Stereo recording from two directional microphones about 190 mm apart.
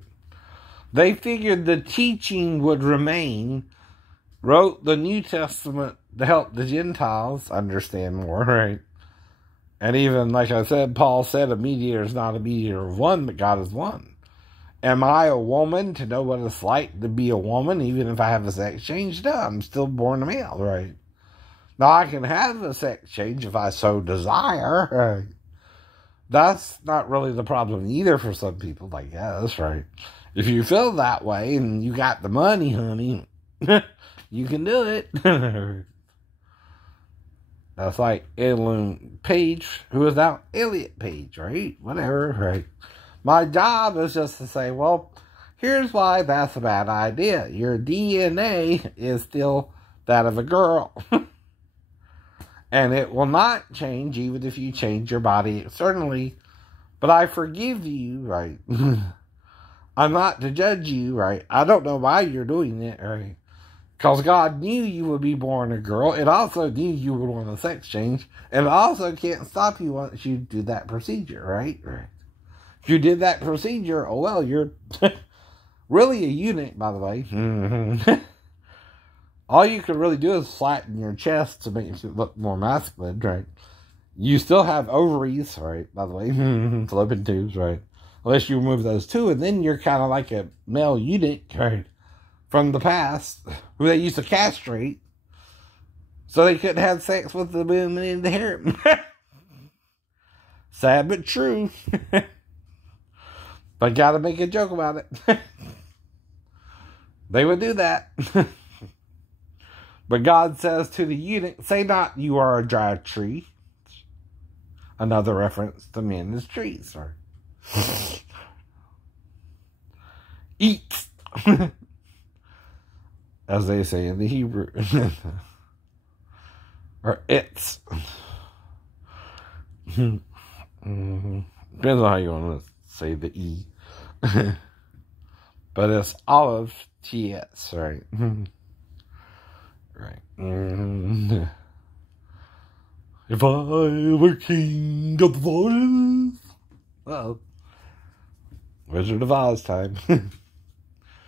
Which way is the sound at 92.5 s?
40° right (ahead or behind).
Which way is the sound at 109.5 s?
30° right (ahead or behind).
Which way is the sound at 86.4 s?
30° right (ahead or behind).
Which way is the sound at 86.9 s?
25° right (ahead or behind).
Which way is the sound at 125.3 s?
35° right (ahead or behind).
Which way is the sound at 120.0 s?
35° right (ahead or behind).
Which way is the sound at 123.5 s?
35° right (ahead or behind).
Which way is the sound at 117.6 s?
40° right (ahead or behind).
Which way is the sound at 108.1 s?
35° right (ahead or behind).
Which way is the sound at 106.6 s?
30° right (ahead or behind).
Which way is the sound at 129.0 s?
30° right (ahead or behind).